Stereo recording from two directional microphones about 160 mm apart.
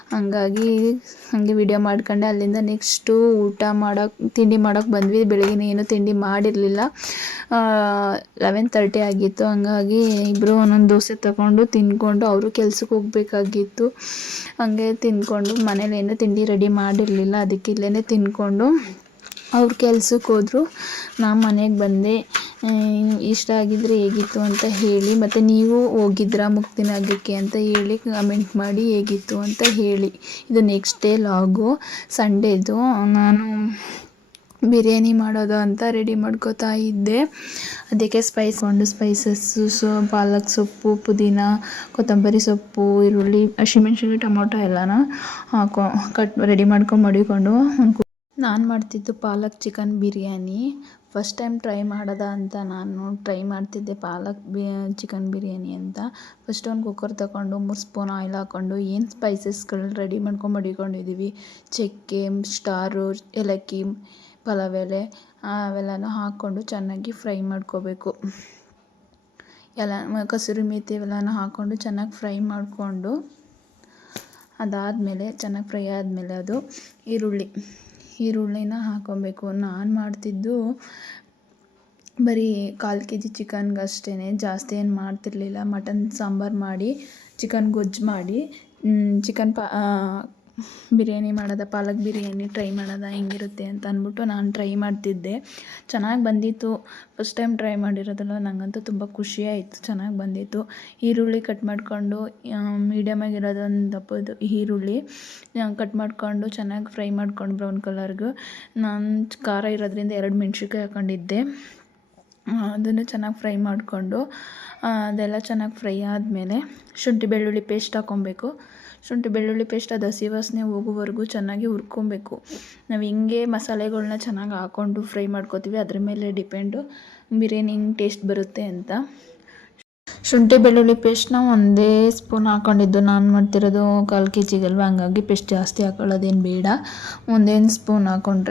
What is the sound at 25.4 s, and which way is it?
Speech, 25° left (ahead or behind).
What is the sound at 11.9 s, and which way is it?
Speech, 30° left (ahead or behind).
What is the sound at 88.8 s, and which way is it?
Speech, 15° left (ahead or behind).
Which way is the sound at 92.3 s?
10° left (ahead or behind).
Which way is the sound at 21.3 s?
40° left (ahead or behind).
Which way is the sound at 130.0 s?
30° left (ahead or behind).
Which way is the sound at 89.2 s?
40° left (ahead or behind).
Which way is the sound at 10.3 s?
40° left (ahead or behind).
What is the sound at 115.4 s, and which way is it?
Speech, 10° left (ahead or behind).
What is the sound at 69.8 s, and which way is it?
A woman's voice, 20° left (ahead or behind).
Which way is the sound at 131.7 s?
40° left (ahead or behind).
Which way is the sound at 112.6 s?
10° left (ahead or behind).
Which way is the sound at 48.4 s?
35° left (ahead or behind).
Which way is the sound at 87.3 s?
35° left (ahead or behind).